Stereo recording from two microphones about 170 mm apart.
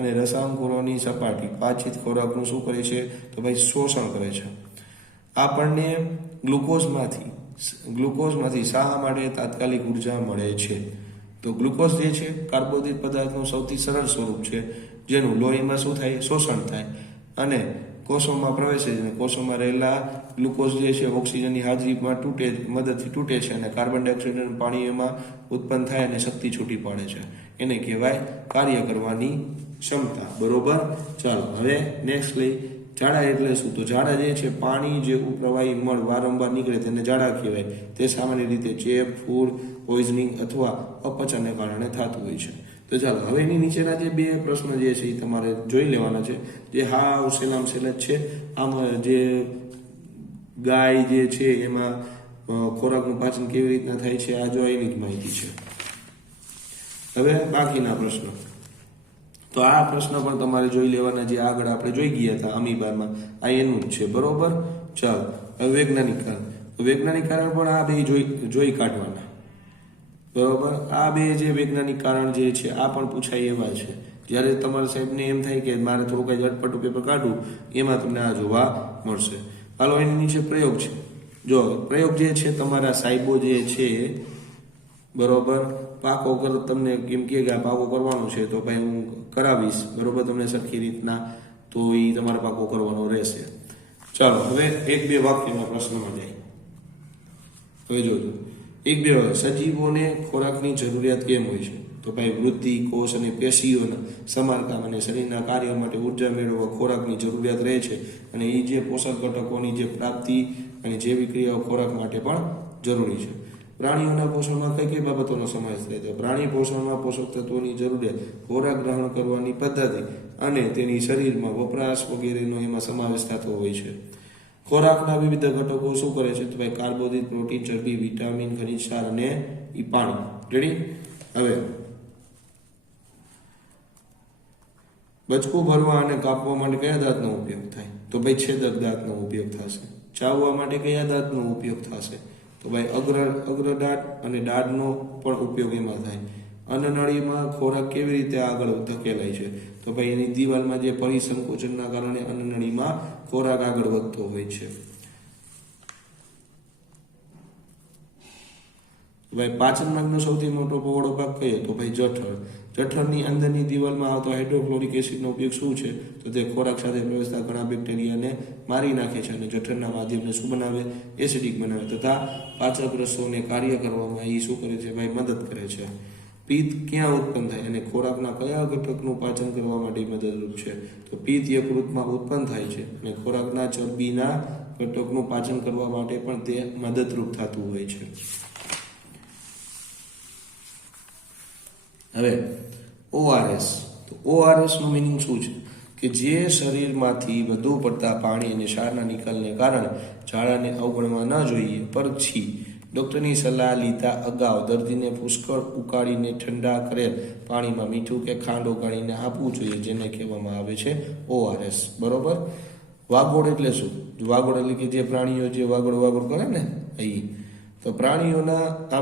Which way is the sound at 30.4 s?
50° right (ahead or behind).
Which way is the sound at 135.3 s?
50° right (ahead or behind).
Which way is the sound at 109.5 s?
50° right (ahead or behind).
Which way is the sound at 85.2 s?
50° right (ahead or behind).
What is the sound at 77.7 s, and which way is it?
Mantra, 50° right (ahead or behind).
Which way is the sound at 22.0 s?
50° right (ahead or behind).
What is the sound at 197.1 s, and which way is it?
A man's voice, 50° right (ahead or behind).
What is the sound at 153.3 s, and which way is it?
A man's voice, 55° right (ahead or behind).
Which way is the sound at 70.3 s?
50° right (ahead or behind).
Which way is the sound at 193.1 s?
50° right (ahead or behind).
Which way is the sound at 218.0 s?
50° right (ahead or behind).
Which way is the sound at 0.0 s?
50° right (ahead or behind).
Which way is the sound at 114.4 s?
50° right (ahead or behind).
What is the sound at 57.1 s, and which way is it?
A man's voice, 50° right (ahead or behind).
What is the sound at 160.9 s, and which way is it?
A man's voice, 55° right (ahead or behind).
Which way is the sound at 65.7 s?
50° right (ahead or behind).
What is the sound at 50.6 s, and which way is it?
A man's voice, 50° right (ahead or behind).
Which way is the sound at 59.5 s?
50° right (ahead or behind).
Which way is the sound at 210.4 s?
50° right (ahead or behind).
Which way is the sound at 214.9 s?
50° right (ahead or behind).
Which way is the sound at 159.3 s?
50° right (ahead or behind).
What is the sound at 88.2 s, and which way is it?
A man's voice, 50° right (ahead or behind).